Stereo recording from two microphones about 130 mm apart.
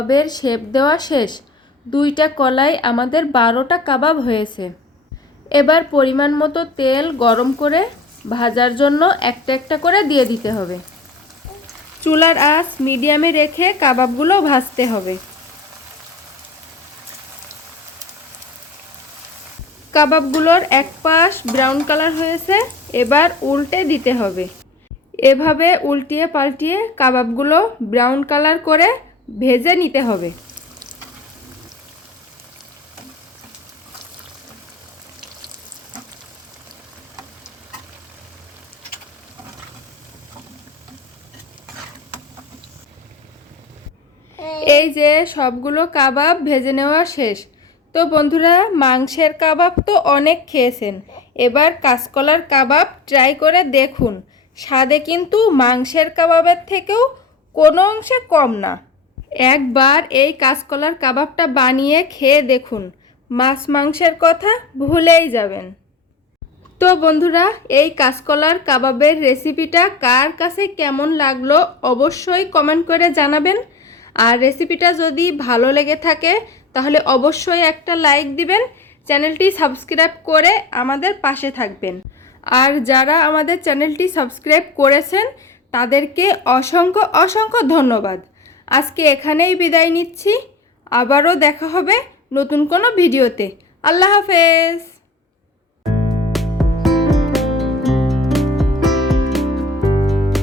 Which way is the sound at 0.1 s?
30° left (ahead or behind).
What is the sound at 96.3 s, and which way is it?
Music, centre (ahead or behind).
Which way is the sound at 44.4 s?
30° left (ahead or behind).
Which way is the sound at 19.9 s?
25° left (ahead or behind).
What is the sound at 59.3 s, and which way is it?
A woman's voice, 40° left (ahead or behind).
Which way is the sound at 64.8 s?
20° left (ahead or behind).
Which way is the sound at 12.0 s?
20° left (ahead or behind).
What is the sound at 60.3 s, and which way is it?
A woman's voice, 25° left (ahead or behind).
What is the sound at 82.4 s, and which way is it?
Speech, 30° left (ahead or behind).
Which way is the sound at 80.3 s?
25° left (ahead or behind).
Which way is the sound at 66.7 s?
20° left (ahead or behind).